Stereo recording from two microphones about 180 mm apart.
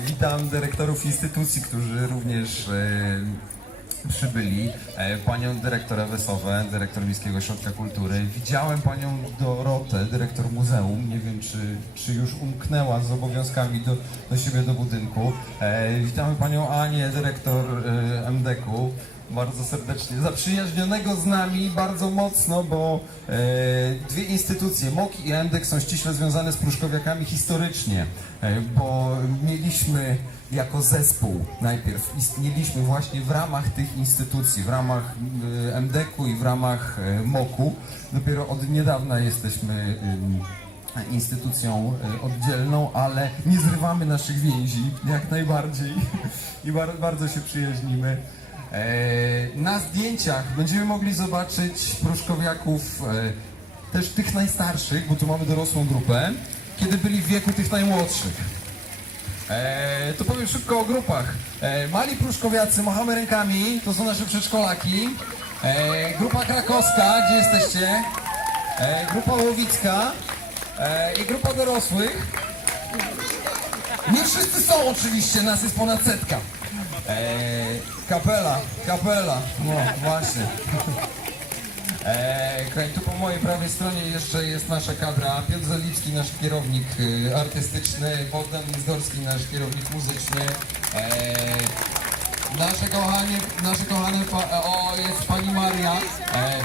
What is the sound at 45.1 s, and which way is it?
A man's voice, 20° left (ahead or behind).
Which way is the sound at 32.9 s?
15° left (ahead or behind).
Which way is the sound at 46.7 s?
15° left (ahead or behind).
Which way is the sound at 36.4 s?
15° left (ahead or behind).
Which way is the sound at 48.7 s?
15° left (ahead or behind).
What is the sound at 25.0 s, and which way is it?
Music, 15° left (ahead or behind).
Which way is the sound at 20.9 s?
10° left (ahead or behind).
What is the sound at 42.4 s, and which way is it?
Speech, 15° left (ahead or behind).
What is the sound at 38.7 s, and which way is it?
Speech, 15° left (ahead or behind).